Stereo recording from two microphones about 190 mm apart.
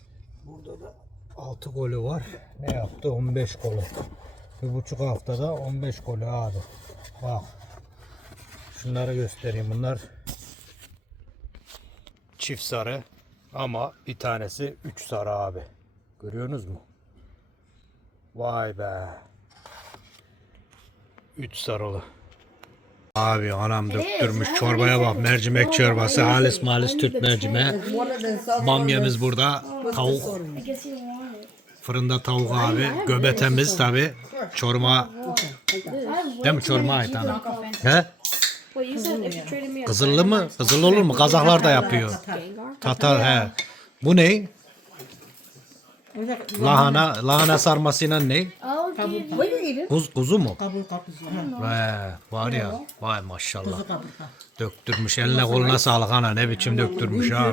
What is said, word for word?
Burada da altı golü var. Ne yaptı? on beş golü. Bir buçuk haftada on beş golü abi. Bak. Şunları göstereyim. Bunlar çift sarı ama bir tanesi üç sarı abi. Görüyorsunuz mu? Vay be. üç sarılı. Abi anam döktürmüş çorbaya bak. Mercimek çorbası. Halis malis Türk mercimeği. Bamyamız burada. Tavuk. Fırında tavuk abi. Göbetemiz tabi. Çorba. Değil mi çorba ait hanım? He? Kızıllı mı? Kızıllı olur mu? Kazaklar da yapıyor. Tatar he. Bu ne? Lahana, lahana sarmasıyla ne? Kuz, kuzu mu? He, var ya. Vay maşallah. Döktürmüş. Eline koluna sağlık ana. Ne biçim döktürmüş ha.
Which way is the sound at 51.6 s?
15° left (ahead or behind).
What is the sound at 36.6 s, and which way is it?
Speech, 20° left (ahead or behind).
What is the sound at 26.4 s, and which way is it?
Speech, 25° left (ahead or behind).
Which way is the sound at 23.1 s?
10° left (ahead or behind).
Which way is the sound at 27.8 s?
Centre (ahead or behind).